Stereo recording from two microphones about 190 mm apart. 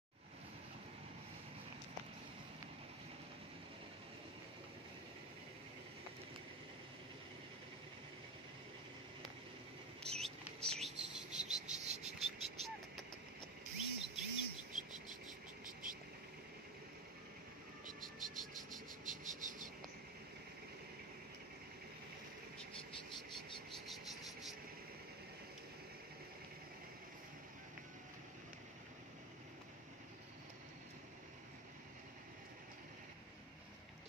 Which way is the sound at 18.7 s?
45° right (ahead or behind).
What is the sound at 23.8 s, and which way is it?
Cricket, centre (ahead or behind).